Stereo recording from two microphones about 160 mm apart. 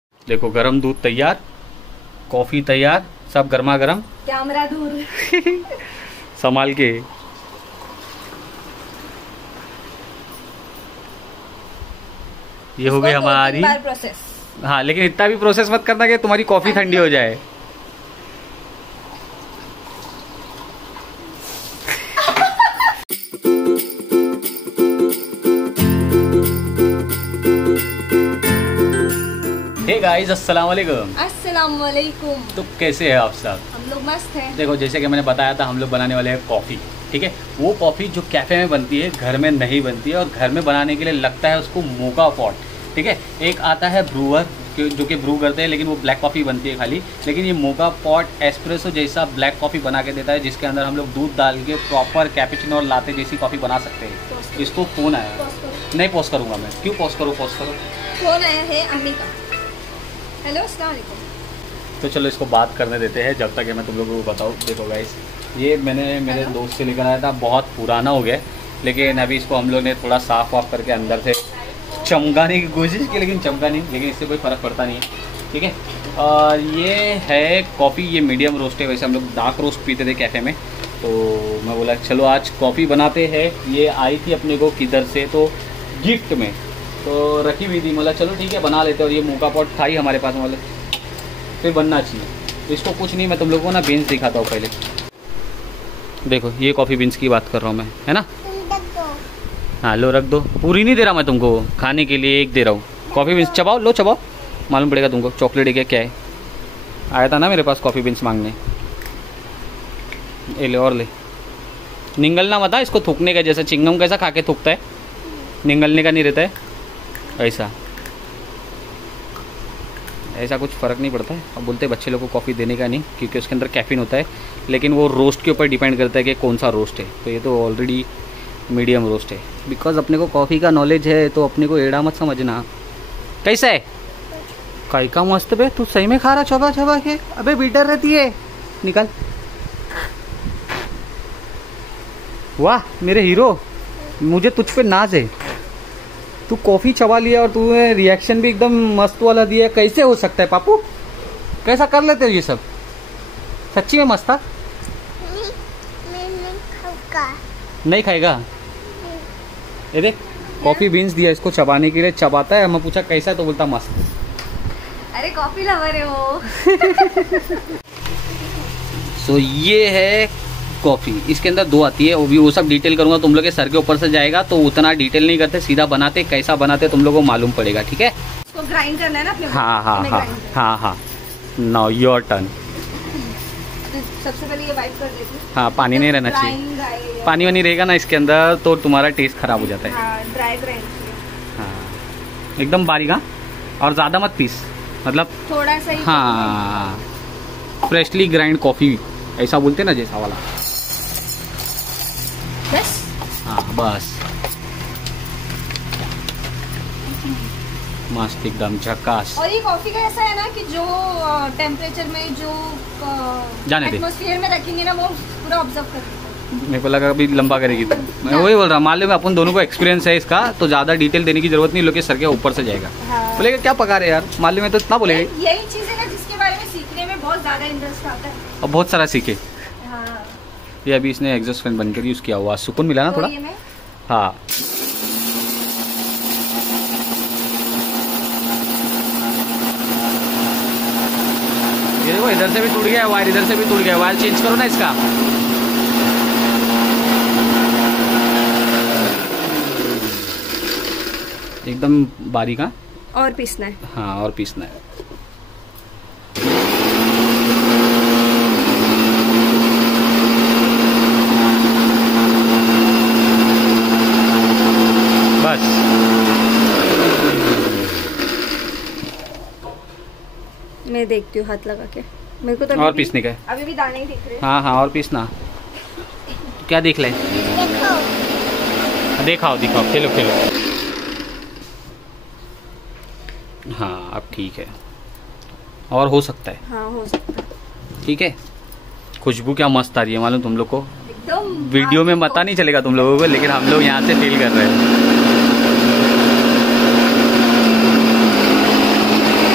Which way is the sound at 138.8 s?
20° right (ahead or behind).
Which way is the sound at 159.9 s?
35° right (ahead or behind).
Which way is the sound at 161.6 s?
20° right (ahead or behind).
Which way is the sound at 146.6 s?
15° right (ahead or behind).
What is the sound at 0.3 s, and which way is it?
Speech, 5° left (ahead or behind).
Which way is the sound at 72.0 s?
5° left (ahead or behind).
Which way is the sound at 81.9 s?
5° left (ahead or behind).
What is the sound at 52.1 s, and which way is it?
Speech, 5° right (ahead or behind).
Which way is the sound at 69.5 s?
Centre (ahead or behind).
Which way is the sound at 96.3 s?
5° left (ahead or behind).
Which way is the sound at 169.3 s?
Centre (ahead or behind).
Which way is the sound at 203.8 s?
Centre (ahead or behind).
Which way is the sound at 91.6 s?
25° left (ahead or behind).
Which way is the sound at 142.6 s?
15° right (ahead or behind).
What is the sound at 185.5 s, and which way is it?
Speech, 10° left (ahead or behind).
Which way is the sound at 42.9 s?
5° left (ahead or behind).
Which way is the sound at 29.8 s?
Centre (ahead or behind).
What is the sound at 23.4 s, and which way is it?
Music, centre (ahead or behind).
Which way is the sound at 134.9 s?
20° right (ahead or behind).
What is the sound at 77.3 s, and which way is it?
Speech, centre (ahead or behind).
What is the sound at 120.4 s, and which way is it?
Speech, 5° left (ahead or behind).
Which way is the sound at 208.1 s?
Centre (ahead or behind).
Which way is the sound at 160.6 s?
25° right (ahead or behind).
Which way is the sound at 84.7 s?
10° left (ahead or behind).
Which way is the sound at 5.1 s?
10° left (ahead or behind).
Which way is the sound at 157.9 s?
30° right (ahead or behind).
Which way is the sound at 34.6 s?
5° left (ahead or behind).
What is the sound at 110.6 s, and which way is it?
A man's voice, centre (ahead or behind).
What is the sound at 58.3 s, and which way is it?
Speech, 20° left (ahead or behind).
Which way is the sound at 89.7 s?
10° left (ahead or behind).